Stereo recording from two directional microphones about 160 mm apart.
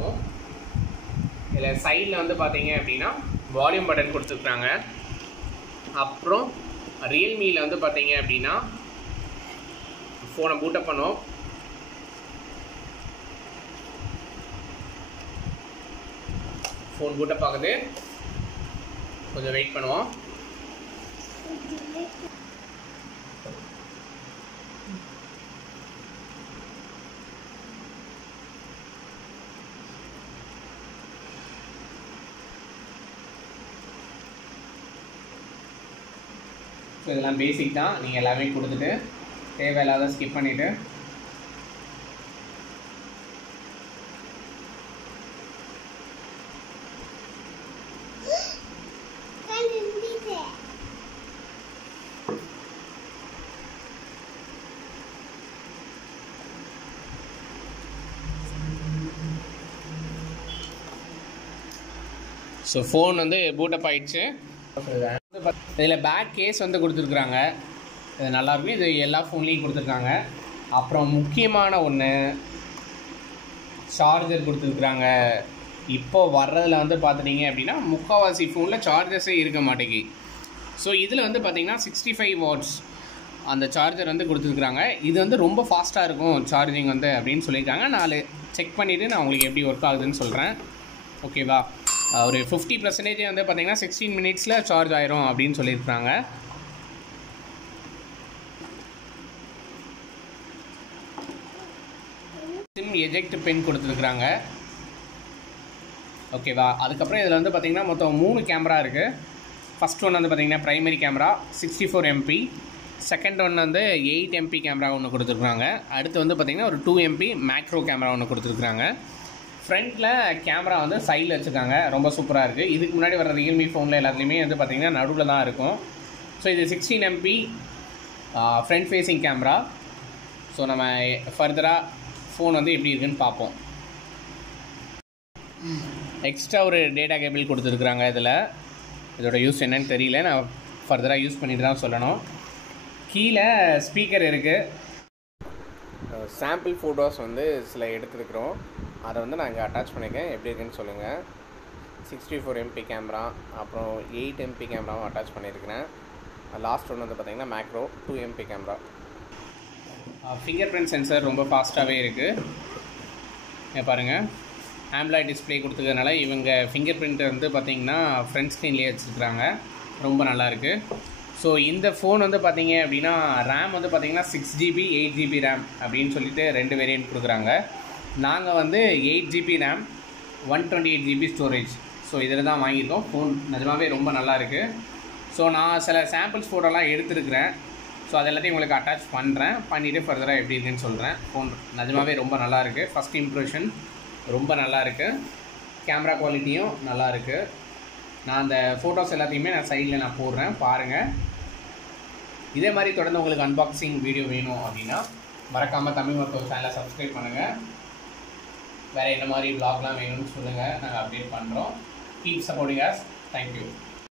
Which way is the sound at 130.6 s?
90° left.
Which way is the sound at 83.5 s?
90° left.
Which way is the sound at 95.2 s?
90° left.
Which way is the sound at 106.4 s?
90° left.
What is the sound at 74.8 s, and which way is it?
Speech, 75° left (ahead or behind).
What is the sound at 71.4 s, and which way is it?
Speech, 90° left.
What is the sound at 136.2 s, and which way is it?
A man's voice, 75° left (ahead or behind).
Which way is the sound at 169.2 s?
90° left.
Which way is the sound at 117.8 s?
65° left (ahead or behind).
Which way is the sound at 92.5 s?
90° left.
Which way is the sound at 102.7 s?
90° left.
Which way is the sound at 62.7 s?
55° left (ahead or behind).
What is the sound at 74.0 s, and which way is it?
Speech, 90° left.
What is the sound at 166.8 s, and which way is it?
Speech, 90° left.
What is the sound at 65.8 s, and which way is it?
A man's voice, 90° left.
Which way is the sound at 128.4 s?
90° left.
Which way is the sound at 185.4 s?
90° left.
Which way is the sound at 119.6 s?
90° left.